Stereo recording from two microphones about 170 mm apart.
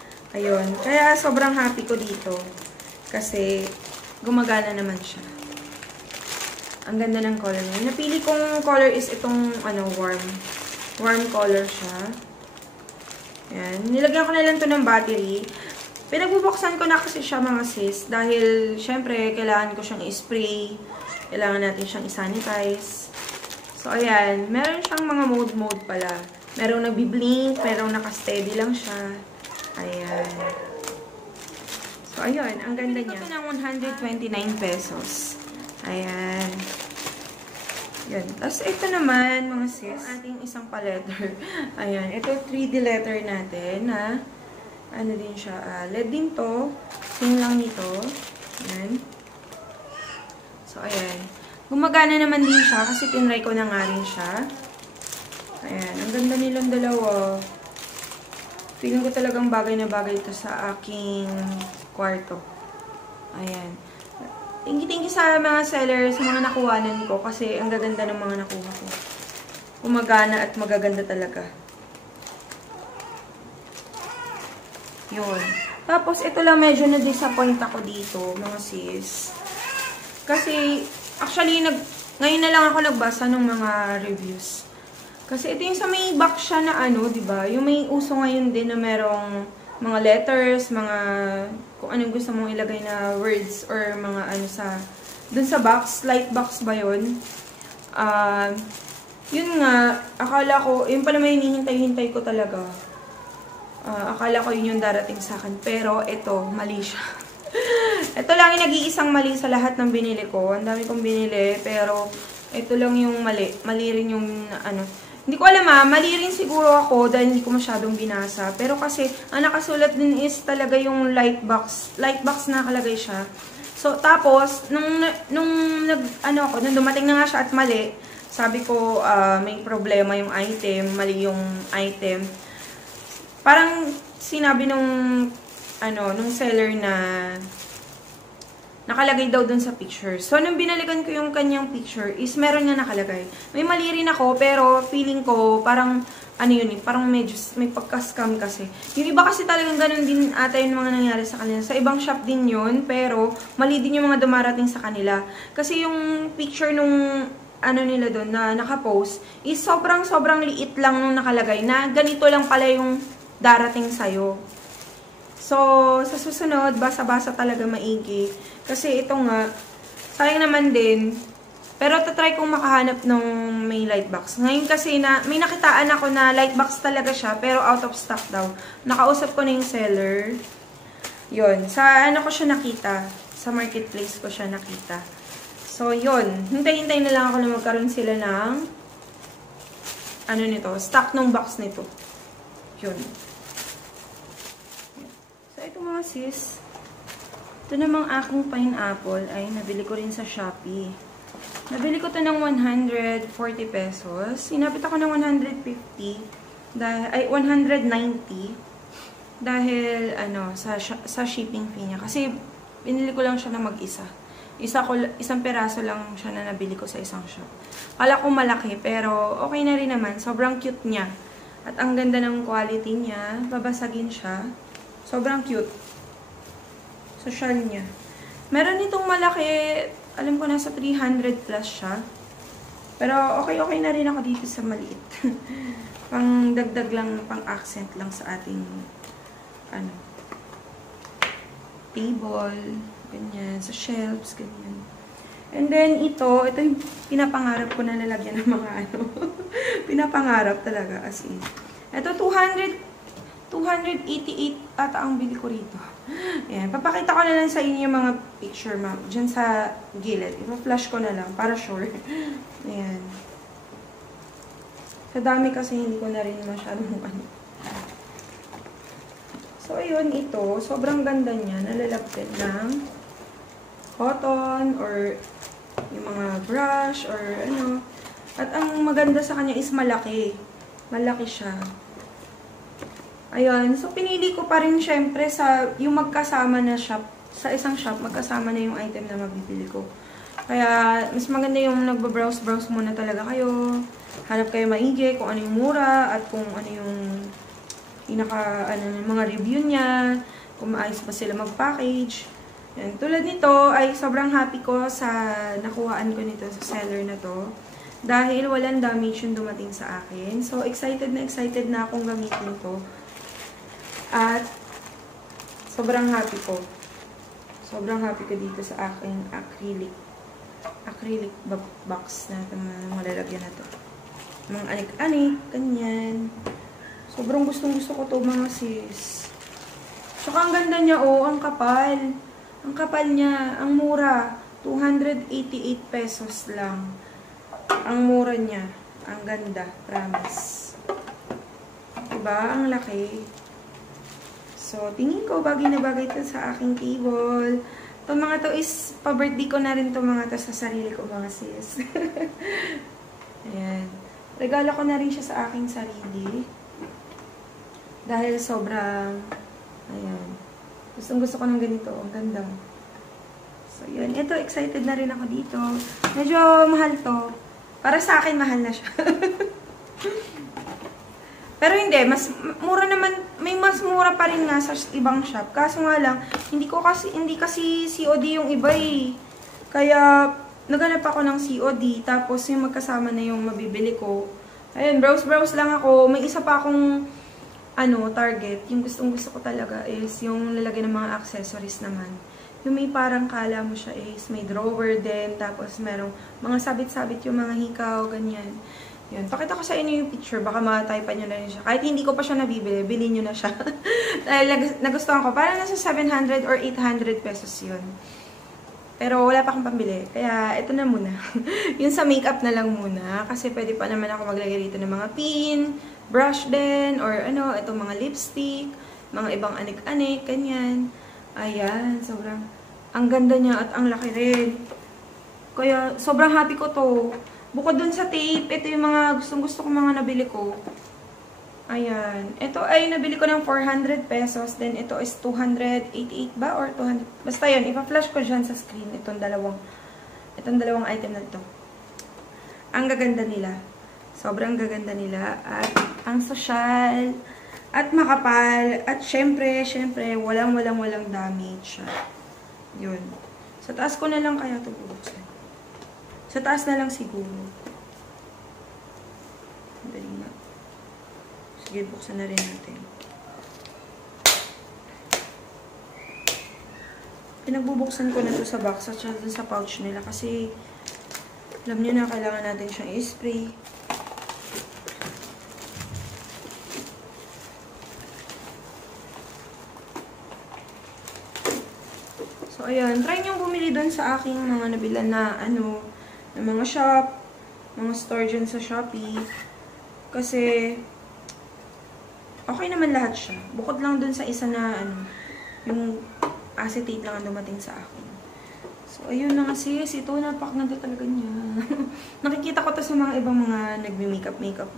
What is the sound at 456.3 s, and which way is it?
Speech, centre (ahead or behind).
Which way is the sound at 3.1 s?
Centre (ahead or behind).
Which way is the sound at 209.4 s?
Centre (ahead or behind).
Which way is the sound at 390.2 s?
5° left (ahead or behind).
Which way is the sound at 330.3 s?
5° right (ahead or behind).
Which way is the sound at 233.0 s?
5° left (ahead or behind).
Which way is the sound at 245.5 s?
10° right (ahead or behind).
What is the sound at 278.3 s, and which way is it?
Speech, centre (ahead or behind).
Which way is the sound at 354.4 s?
Centre (ahead or behind).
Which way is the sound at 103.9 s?
Centre (ahead or behind).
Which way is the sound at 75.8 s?
5° right (ahead or behind).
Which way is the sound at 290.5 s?
Centre (ahead or behind).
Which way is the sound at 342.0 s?
Centre (ahead or behind).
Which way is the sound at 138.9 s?
Centre (ahead or behind).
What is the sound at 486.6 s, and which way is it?
A woman's voice, 5° left (ahead or behind).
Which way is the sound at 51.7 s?
Centre (ahead or behind).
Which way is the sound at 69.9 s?
Centre (ahead or behind).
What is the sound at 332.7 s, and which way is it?
Speech, centre (ahead or behind).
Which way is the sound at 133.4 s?
Centre (ahead or behind).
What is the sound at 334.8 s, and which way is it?
Speech, centre (ahead or behind).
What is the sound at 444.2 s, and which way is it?
Speech, 5° right (ahead or behind).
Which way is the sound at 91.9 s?
Centre (ahead or behind).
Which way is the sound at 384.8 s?
Centre (ahead or behind).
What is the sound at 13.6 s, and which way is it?
A woman's voice, centre (ahead or behind).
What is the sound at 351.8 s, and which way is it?
A woman's voice, 5° right (ahead or behind).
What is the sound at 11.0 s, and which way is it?
A woman's voice, 5° left (ahead or behind).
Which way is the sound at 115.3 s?
Centre (ahead or behind).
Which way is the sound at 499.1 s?
Centre (ahead or behind).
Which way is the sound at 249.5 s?
Centre (ahead or behind).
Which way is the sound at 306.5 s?
Centre (ahead or behind).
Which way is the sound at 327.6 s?
Centre (ahead or behind).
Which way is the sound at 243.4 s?
Centre (ahead or behind).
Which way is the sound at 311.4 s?
Centre (ahead or behind).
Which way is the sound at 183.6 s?
Centre (ahead or behind).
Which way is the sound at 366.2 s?
15° right (ahead or behind).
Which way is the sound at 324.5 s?
Centre (ahead or behind).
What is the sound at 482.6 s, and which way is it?
A woman's voice, centre (ahead or behind).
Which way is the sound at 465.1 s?
Centre (ahead or behind).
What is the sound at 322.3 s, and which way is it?
Speech, 5° left (ahead or behind).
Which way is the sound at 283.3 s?
5° left (ahead or behind).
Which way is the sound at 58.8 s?
5° right (ahead or behind).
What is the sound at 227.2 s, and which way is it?
Speech, centre (ahead or behind).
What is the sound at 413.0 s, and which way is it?
A woman's voice, centre (ahead or behind).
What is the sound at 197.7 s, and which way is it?
Speech, 5° left (ahead or behind).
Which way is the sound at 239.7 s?
Centre (ahead or behind).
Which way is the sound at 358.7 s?
Centre (ahead or behind).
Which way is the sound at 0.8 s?
Centre (ahead or behind).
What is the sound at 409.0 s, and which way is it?
A woman's voice, centre (ahead or behind).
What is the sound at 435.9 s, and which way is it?
A woman's voice, centre (ahead or behind).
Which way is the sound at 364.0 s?
5° right (ahead or behind).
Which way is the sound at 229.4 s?
Centre (ahead or behind).